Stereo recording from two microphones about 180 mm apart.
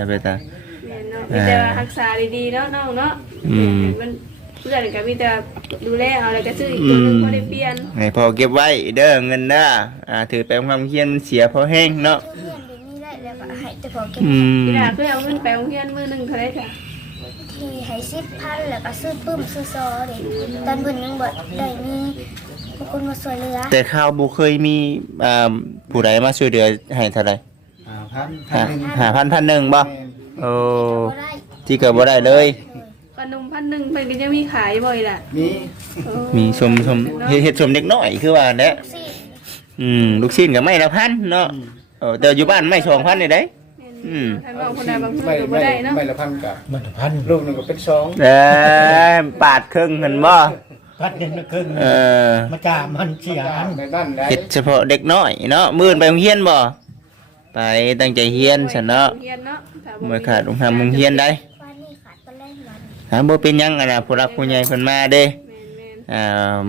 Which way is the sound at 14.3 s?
45° right (ahead or behind).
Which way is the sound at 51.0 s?
30° left (ahead or behind).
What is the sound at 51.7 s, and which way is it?
Speech, 40° right (ahead or behind).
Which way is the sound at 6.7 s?
30° right (ahead or behind).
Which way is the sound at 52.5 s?
30° left (ahead or behind).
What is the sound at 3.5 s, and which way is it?
Speech, 35° right (ahead or behind).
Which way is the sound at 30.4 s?
10° right (ahead or behind).